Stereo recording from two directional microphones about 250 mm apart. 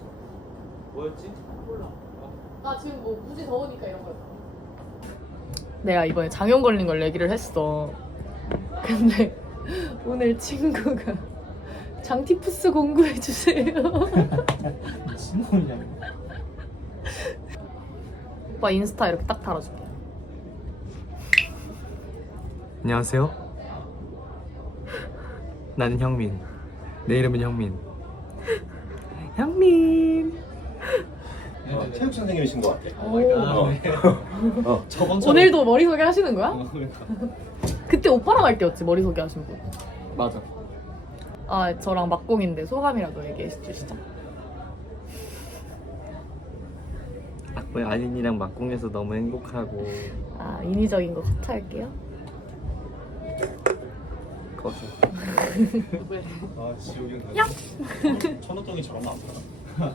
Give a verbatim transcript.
뭐였지? 몰라. 나 지금 뭐 무지 더우니까 이런 거였어. 내가 이번에 장염 걸린 걸 얘기를 했어. 근데 오늘 친구가 장티푸스 공구해주세요. 무슨 소리냐. 오빠 인스타 이렇게 딱 달아줄게. 안녕하세요. 나는 형민. 내 이름은 형민. 형민. 어, 체육 선생님이신 것 같아. 오. 어. 네. 어. 저번 오늘도 머리 소개 하시는 거야? 어, 그러니까. 그때 오빠랑 할 때였지 머리 소개 하신 분. 맞아. 아 저랑 막공인데 소감이라도 얘기해 주시죠. 악보의 아린이랑 막공해서 너무 행복하고. 아 인위적인 거 커트할게요. 커트. 아 지옥인가? 야. 천호동이 저런 거 안 보나?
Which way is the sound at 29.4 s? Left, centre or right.
Centre.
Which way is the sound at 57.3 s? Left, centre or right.
Centre.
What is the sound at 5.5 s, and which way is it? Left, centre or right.
A woman's voice, centre.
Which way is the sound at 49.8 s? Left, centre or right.
Centre.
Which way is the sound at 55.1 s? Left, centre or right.
Centre.